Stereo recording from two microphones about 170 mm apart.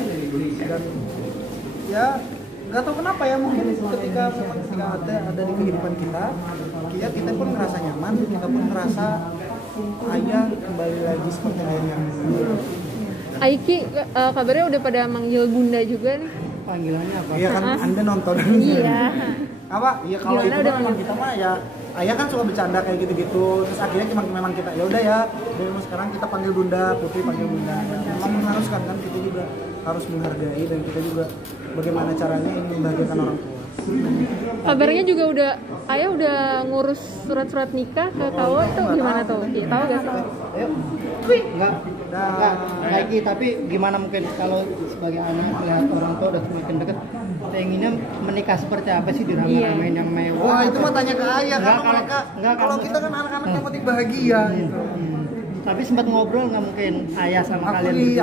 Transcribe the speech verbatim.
Ya nggak tahu kenapa ya, mungkin ketika memang ketika ada ada di kehidupan kita, ya kita pun merasa nyaman, kita pun merasa ayah kembali lagi seperti ayahnya. Aiki uh, kabarnya udah pada manggil bunda juga nih. Panggilannya apa? Iya kan, ah. Anda nonton. Iya. Apa? Iya kalau itu memang kita mah ya, ayah kan suka bercanda kayak gitu-gitu. Terus akhirnya cuma memang kita ya udah ya, memang sekarang kita panggil bunda, Putri panggil bunda. Memang mengharuskan kan, kita juga harus menghargai dan kita juga bagaimana caranya ini membahagiakan orang tua. Kabarnya juga udah ayah udah ngurus surat-surat nikah ke K W tuh gimana tuh? Ki, tahu gak sih? Ayo. Wih, enggak. Enggak, lagi tapi gimana mungkin kalau sebagai anak melihat orang tua udah semakin dekat, pengennya menikah seperti apa sih, diramai-ramain yang mewah? Wah, itu mah tanya ke ayah kan mereka. Enggak, kalau kita kan anak-anak yang penting bahagia gitu. Tapi sempat ngobrol nggak mungkin ayah sama kalian?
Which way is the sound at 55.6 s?
50° right (ahead or behind).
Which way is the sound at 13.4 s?
25° right (ahead or behind).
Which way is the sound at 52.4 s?
50° right (ahead or behind).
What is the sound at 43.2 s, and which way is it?
A man's voice, 55° right (ahead or behind).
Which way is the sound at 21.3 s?
10° left (ahead or behind).